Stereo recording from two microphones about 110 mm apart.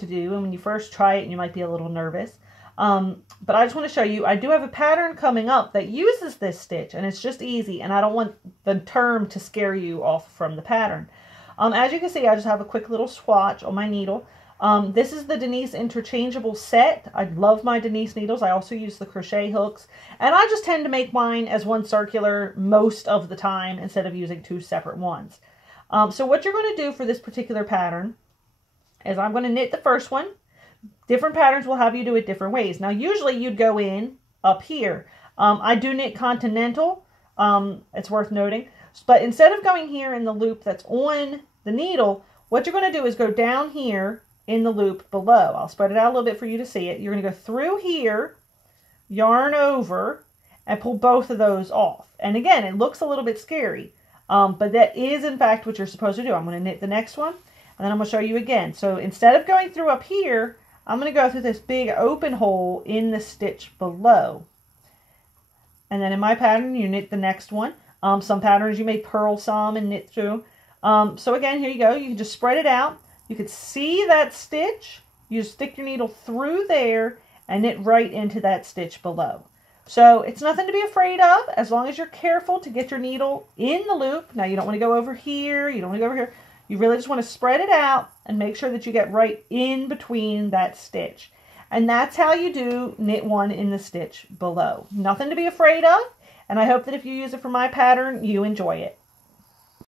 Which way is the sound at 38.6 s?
Centre (ahead or behind).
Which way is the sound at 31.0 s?
Centre (ahead or behind).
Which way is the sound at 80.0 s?
Centre (ahead or behind).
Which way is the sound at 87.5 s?
Centre (ahead or behind).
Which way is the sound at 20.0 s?
Centre (ahead or behind).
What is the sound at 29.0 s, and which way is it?
Speech, centre (ahead or behind).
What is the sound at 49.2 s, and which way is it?
Speech, centre (ahead or behind).